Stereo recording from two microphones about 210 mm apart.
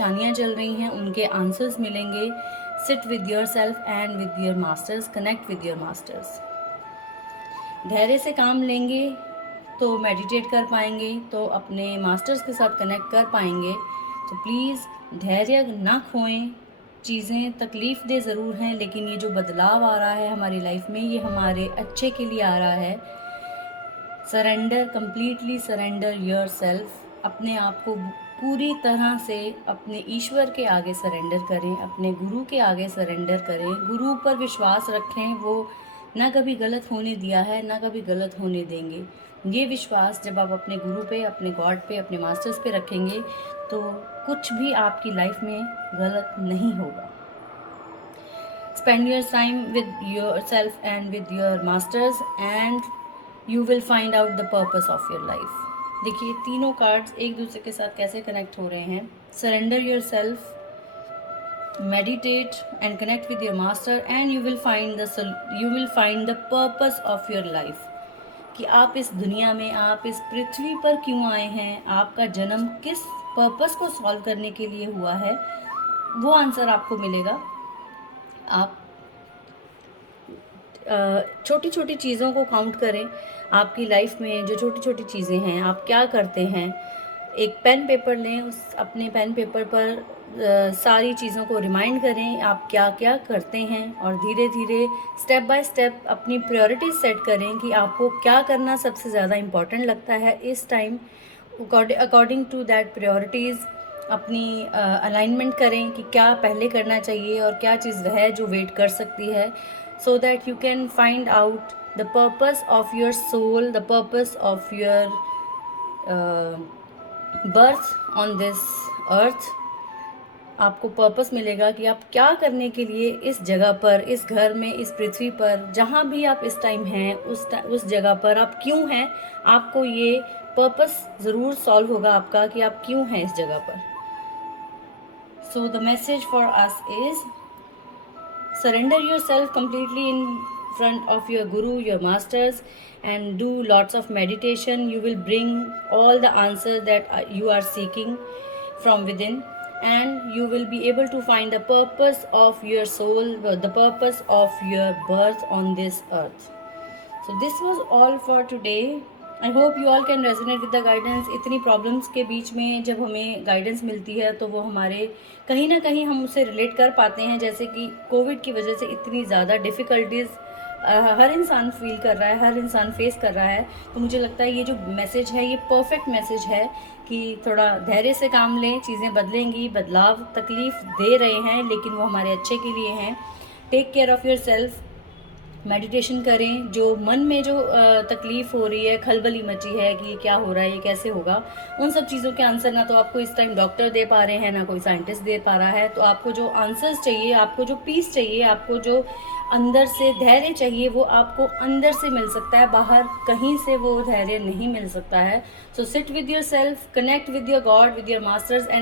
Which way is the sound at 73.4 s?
45° right (ahead or behind).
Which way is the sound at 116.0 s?
40° right (ahead or behind).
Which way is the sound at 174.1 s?
40° right (ahead or behind).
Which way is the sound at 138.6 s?
45° right (ahead or behind).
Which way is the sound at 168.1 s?
45° right (ahead or behind).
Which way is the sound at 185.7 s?
45° right (ahead or behind).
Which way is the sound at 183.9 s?
40° right (ahead or behind).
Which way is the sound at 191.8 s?
45° right (ahead or behind).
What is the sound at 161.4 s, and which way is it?
A woman's voice, 45° right (ahead or behind).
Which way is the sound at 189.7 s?
40° right (ahead or behind).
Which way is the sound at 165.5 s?
45° right (ahead or behind).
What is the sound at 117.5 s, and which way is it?
Speech, 45° right (ahead or behind).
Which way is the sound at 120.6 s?
45° right (ahead or behind).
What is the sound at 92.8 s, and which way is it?
A woman's voice, 40° right (ahead or behind).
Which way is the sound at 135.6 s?
40° right (ahead or behind).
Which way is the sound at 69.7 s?
45° right (ahead or behind).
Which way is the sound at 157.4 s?
45° right (ahead or behind).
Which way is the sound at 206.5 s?
45° right (ahead or behind).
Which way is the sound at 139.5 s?
45° right (ahead or behind).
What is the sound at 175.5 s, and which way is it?
A woman's voice, 45° right (ahead or behind).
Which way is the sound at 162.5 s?
35° right (ahead or behind).